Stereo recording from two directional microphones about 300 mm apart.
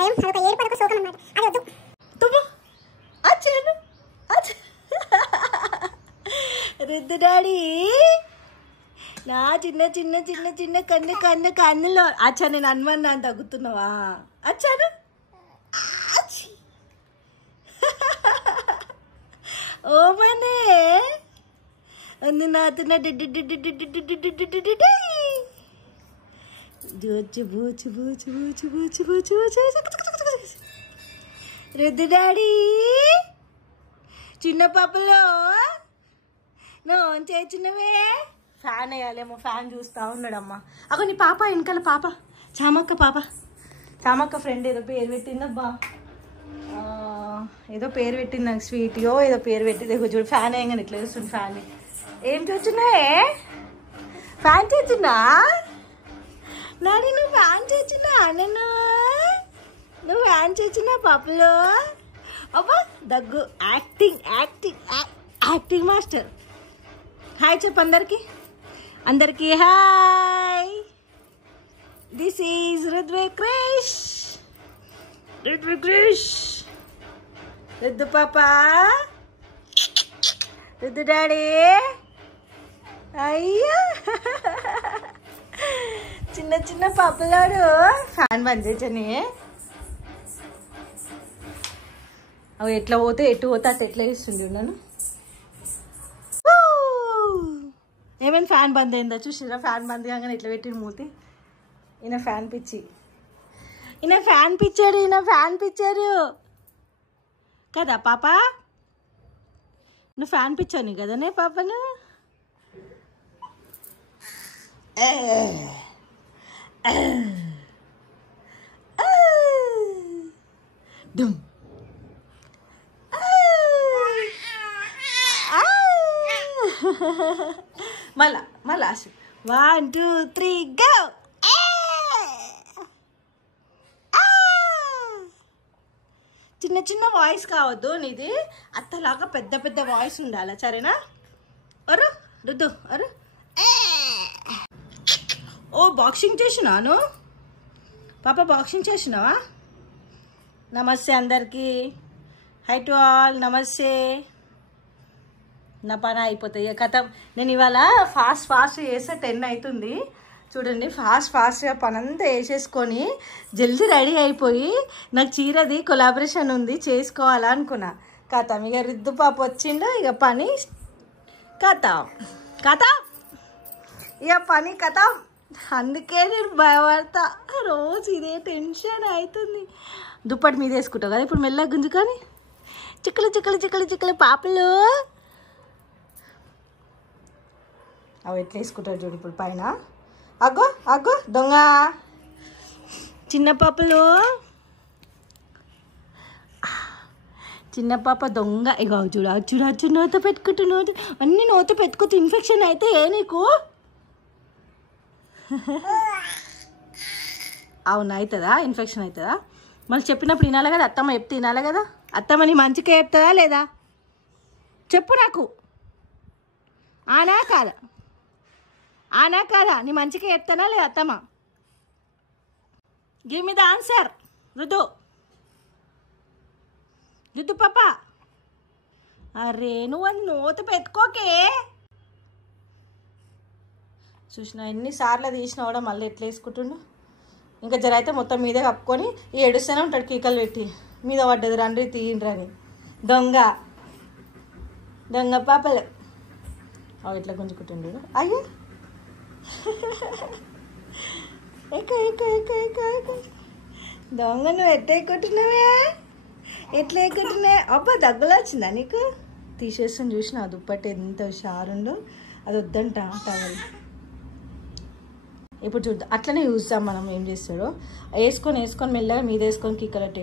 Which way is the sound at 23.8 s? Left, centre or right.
Left.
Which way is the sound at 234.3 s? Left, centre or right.
Centre.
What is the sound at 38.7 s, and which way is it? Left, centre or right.
A woman's voice, centre.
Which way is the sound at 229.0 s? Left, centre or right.
Left.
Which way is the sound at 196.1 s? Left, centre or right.
Centre.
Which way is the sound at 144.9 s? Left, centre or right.
Centre.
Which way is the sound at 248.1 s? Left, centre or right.
Centre.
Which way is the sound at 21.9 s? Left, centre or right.
Left.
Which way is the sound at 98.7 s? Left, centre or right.
Left.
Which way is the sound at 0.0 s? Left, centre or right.
Centre.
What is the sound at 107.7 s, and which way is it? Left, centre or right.
Speech, left.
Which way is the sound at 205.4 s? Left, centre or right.
Centre.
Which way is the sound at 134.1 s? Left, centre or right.
Left.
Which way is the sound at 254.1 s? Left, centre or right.
Centre.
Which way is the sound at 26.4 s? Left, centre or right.
Left.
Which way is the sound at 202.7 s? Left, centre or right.
Centre.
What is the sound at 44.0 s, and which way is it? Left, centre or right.
A woman's voice, centre.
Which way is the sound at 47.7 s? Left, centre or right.
Centre.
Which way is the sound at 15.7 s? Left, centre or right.
Left.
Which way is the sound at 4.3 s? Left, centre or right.
Centre.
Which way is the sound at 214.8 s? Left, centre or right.
Left.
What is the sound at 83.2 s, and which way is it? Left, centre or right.
Speech, centre.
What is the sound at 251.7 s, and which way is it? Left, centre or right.
A woman's voice, centre.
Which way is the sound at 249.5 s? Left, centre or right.
Centre.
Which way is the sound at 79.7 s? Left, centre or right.
Centre.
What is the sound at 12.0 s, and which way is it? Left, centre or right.
A woman's voice, centre.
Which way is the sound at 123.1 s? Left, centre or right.
Centre.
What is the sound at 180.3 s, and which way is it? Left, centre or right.
A woman's voice, centre.